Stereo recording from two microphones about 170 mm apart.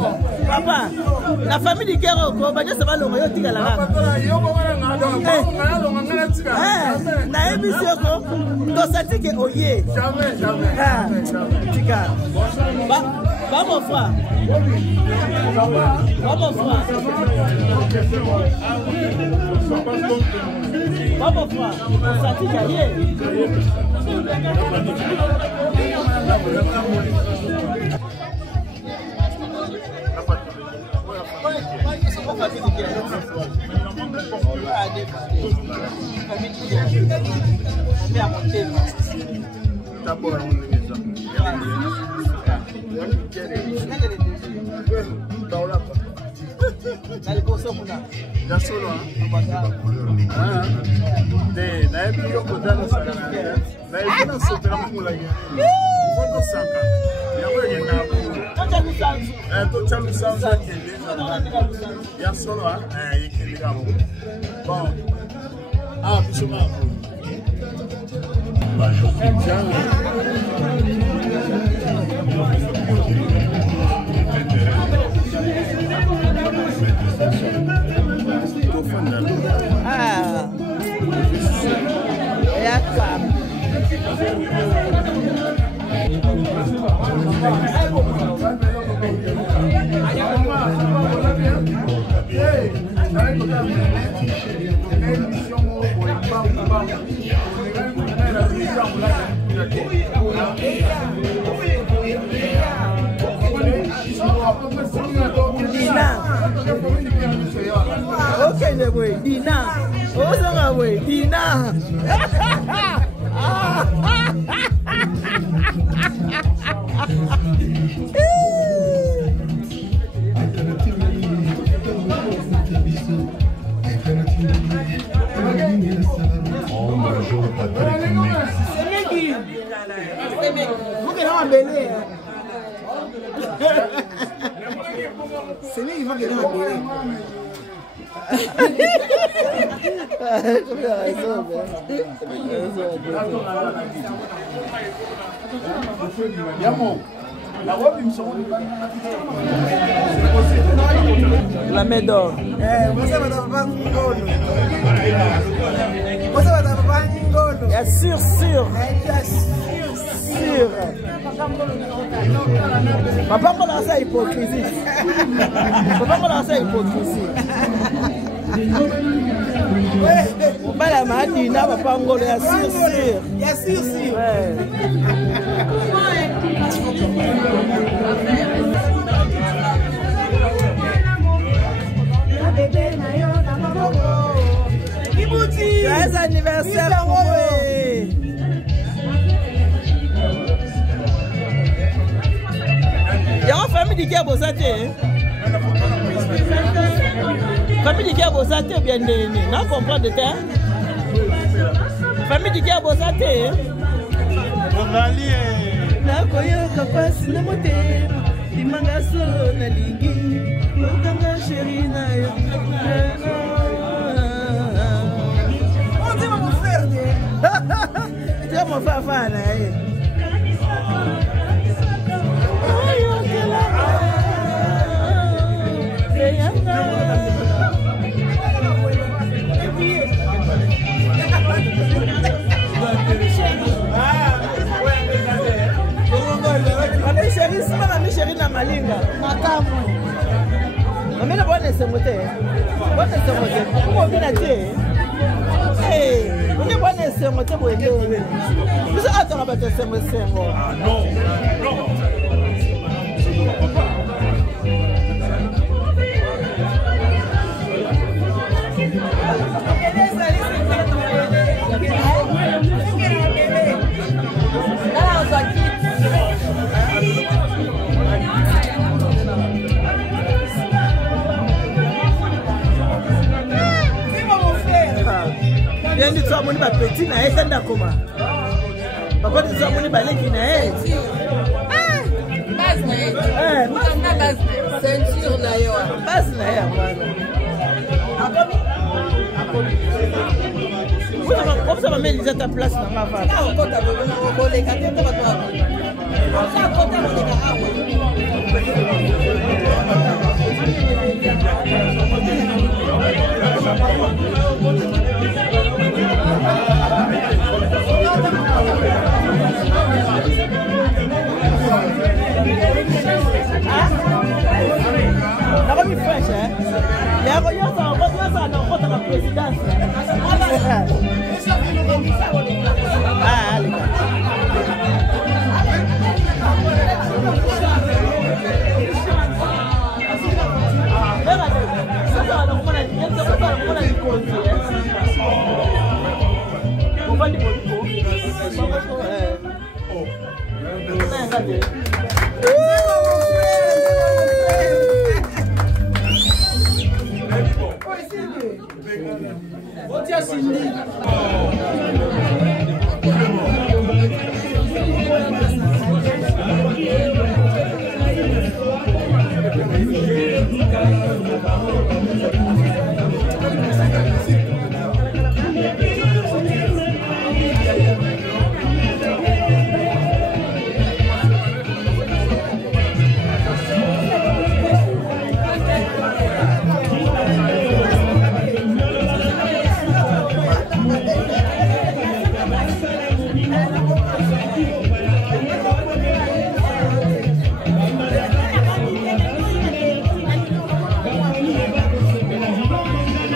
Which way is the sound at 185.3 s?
20° right (ahead or behind).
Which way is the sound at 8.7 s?
Centre (ahead or behind).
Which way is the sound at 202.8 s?
10° left (ahead or behind).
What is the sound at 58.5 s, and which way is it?
Speech, centre (ahead or behind).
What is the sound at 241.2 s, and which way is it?
Music, 10° right (ahead or behind).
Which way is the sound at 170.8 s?
5° left (ahead or behind).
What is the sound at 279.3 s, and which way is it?
Speech, 15° left (ahead or behind).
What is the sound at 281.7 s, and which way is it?
Music, 10° left (ahead or behind).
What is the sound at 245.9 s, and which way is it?
Music, 5° left (ahead or behind).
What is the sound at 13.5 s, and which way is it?
Speech, 30° left (ahead or behind).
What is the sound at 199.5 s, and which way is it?
Speech, 5° left (ahead or behind).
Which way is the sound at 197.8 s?
5° left (ahead or behind).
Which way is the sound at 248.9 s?
Centre (ahead or behind).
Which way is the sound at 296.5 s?
65° left (ahead or behind).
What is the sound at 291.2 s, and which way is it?
Speech, 10° left (ahead or behind).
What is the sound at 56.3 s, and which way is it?
Speech, 10° left (ahead or behind).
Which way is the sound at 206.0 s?
5° left (ahead or behind).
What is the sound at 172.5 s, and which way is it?
Speech, 50° left (ahead or behind).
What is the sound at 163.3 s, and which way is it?
Speech, 15° left (ahead or behind).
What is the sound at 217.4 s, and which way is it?
Music, 5° left (ahead or behind).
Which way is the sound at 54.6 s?
15° left (ahead or behind).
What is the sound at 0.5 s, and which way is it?
Speech, 10° left (ahead or behind).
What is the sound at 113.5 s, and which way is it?
Music, 10° left (ahead or behind).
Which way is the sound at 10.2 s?
15° left (ahead or behind).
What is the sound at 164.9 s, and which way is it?
Speech, 40° left (ahead or behind).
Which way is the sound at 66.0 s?
30° left (ahead or behind).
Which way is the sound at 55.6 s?
5° right (ahead or behind).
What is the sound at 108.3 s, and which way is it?
Speech, 15° left (ahead or behind).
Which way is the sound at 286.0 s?
5° left (ahead or behind).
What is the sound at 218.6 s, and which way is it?
Speech, 15° left (ahead or behind).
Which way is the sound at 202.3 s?
Centre (ahead or behind).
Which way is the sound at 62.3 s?
15° left (ahead or behind).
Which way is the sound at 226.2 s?
10° left (ahead or behind).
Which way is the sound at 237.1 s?
15° left (ahead or behind).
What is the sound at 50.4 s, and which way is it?
Speech, 10° left (ahead or behind).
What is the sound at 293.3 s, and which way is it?
Speech, 40° left (ahead or behind).